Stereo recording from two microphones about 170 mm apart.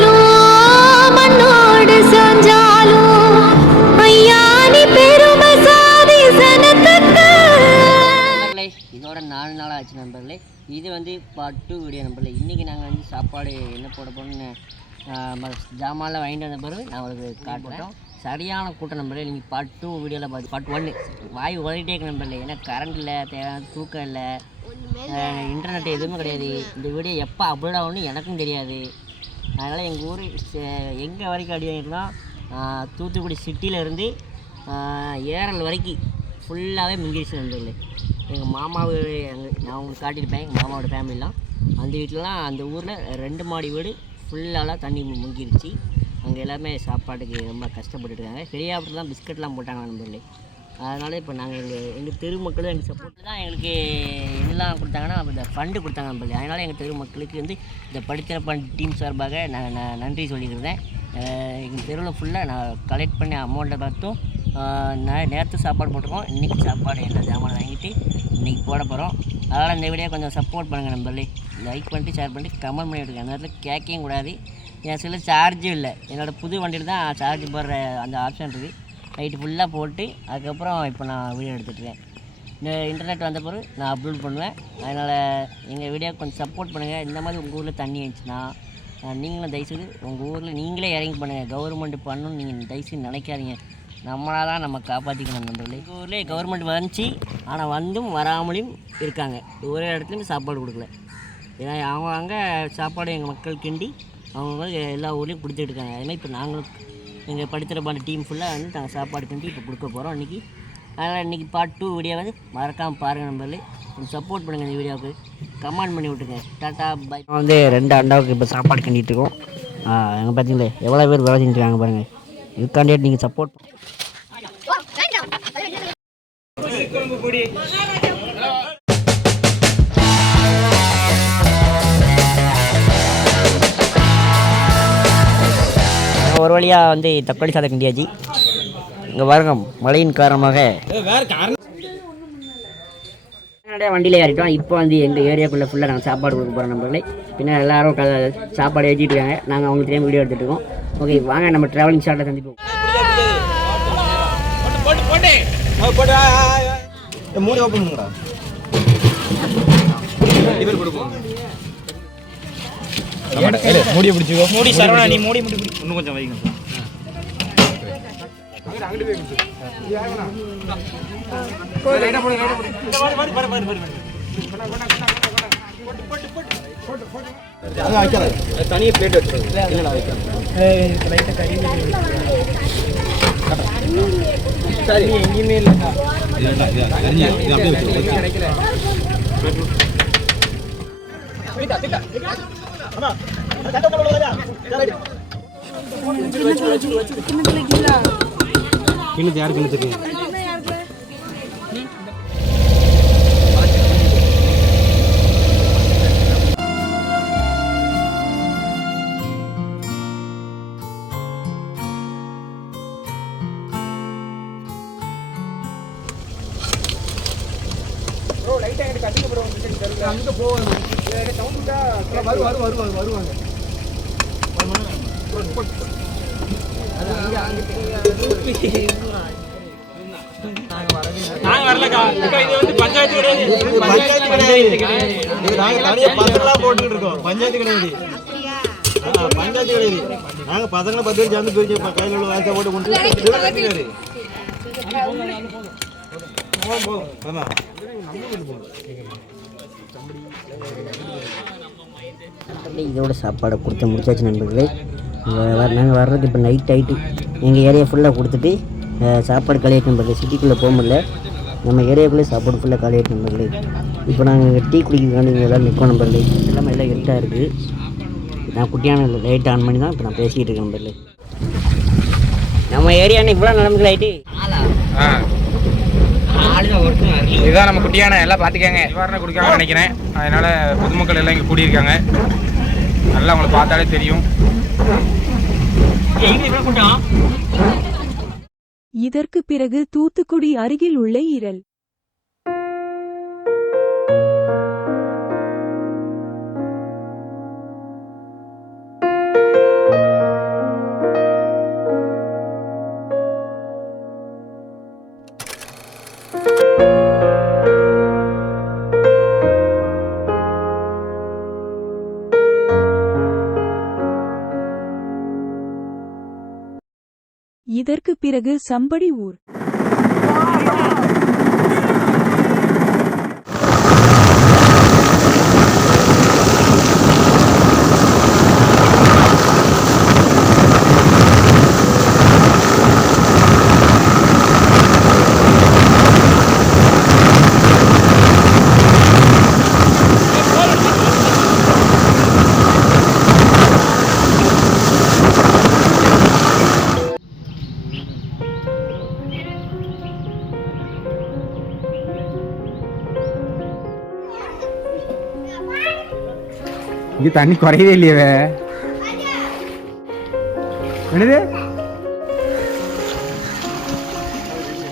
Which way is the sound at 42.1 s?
Centre (ahead or behind).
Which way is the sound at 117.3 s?
45° left (ahead or behind).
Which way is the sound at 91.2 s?
Centre (ahead or behind).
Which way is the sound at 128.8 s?
Centre (ahead or behind).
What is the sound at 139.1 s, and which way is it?
Speech, 5° left (ahead or behind).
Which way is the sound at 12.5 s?
Centre (ahead or behind).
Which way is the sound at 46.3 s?
Centre (ahead or behind).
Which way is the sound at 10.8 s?
Centre (ahead or behind).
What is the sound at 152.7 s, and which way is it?
Insect, 10° left (ahead or behind).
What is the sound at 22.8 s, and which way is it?
Speech, 5° right (ahead or behind).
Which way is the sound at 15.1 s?
5° right (ahead or behind).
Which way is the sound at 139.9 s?
25° left (ahead or behind).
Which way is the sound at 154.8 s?
35° left (ahead or behind).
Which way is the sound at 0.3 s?
Centre (ahead or behind).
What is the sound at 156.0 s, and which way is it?
Music, 15° left (ahead or behind).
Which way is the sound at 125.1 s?
10° right (ahead or behind).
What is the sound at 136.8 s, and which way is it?
Speech, 15° left (ahead or behind).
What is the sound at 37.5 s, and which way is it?
Speech, 20° right (ahead or behind).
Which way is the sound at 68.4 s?
5° right (ahead or behind).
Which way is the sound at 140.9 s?
55° right (ahead or behind).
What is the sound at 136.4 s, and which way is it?
Speech, 15° left (ahead or behind).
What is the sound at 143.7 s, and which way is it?
A man's voice, 10° right (ahead or behind).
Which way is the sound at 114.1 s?
Centre (ahead or behind).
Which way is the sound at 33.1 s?
20° right (ahead or behind).